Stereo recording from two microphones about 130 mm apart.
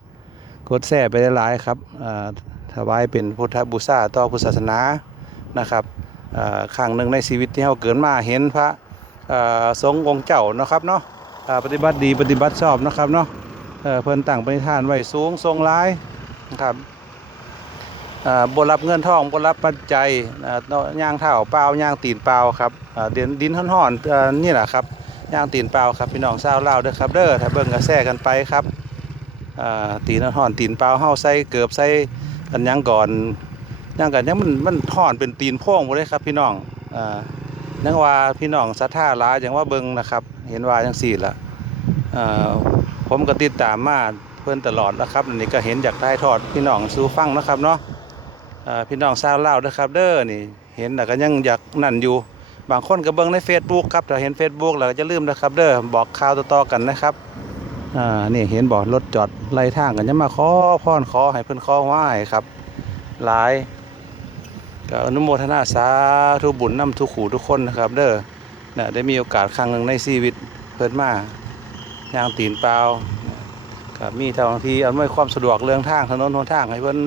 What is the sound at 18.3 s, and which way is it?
Speech, 30° right (ahead or behind).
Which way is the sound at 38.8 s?
50° right (ahead or behind).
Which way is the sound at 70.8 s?
50° right (ahead or behind).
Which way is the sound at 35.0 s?
55° right (ahead or behind).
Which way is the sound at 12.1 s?
20° right (ahead or behind).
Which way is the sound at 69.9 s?
30° right (ahead or behind).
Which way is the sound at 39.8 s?
40° right (ahead or behind).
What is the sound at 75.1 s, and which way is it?
Speech, 45° right (ahead or behind).